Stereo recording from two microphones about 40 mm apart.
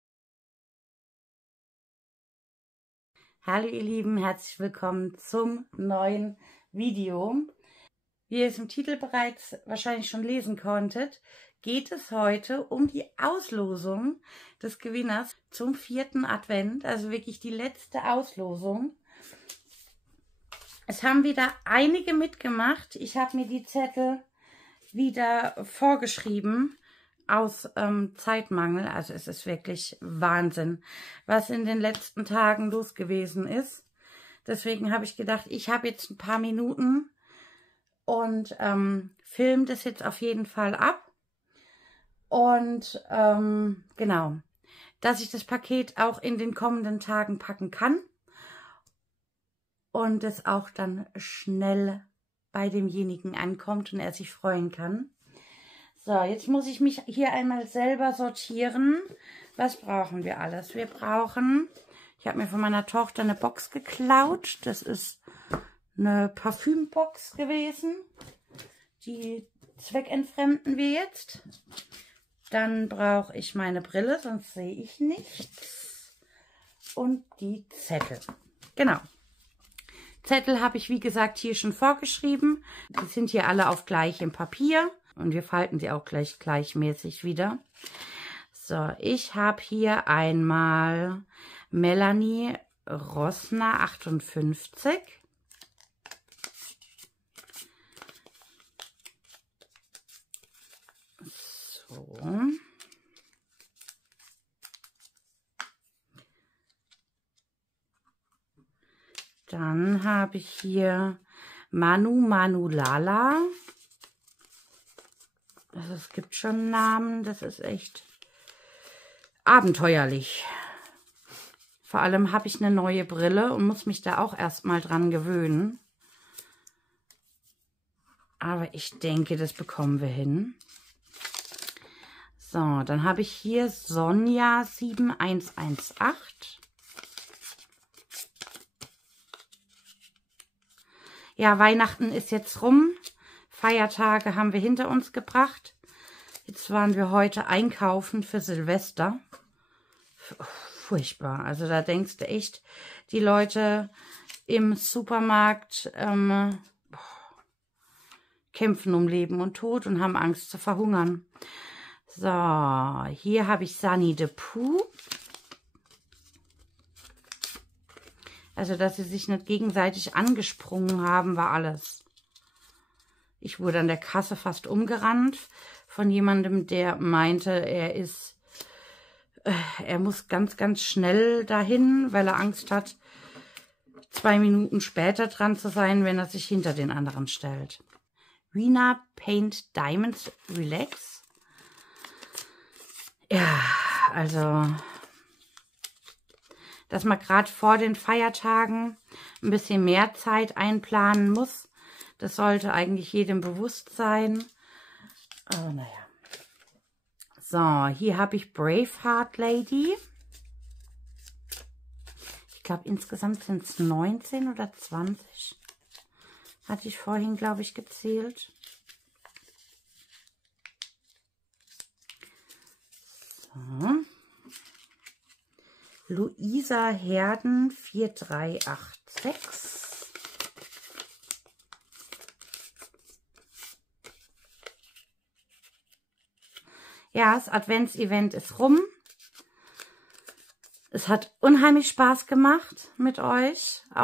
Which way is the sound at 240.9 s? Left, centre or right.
Right.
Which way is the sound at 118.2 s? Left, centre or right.
Right.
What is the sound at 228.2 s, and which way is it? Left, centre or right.
Speech, right.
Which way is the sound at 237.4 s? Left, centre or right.
Right.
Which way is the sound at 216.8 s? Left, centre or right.
Right.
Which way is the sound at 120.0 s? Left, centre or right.
Right.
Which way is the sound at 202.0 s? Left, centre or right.
Right.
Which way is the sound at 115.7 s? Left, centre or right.
Right.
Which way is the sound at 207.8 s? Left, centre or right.
Right.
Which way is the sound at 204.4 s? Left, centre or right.
Right.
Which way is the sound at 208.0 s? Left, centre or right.
Right.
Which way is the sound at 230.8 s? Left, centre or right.
Right.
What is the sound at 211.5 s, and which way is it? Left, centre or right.
Scissors, right.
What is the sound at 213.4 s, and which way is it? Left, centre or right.
Speech, right.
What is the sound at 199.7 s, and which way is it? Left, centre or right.
Speech, centre.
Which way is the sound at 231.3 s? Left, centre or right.
Centre.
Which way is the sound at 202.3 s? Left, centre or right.
Centre.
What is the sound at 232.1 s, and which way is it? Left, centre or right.
Crumpling, right.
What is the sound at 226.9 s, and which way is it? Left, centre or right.
Speech, right.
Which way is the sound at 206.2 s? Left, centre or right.
Right.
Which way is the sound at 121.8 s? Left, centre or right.
Right.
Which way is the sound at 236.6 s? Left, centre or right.
Right.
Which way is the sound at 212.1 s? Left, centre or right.
Right.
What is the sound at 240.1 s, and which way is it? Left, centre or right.
Camera, right.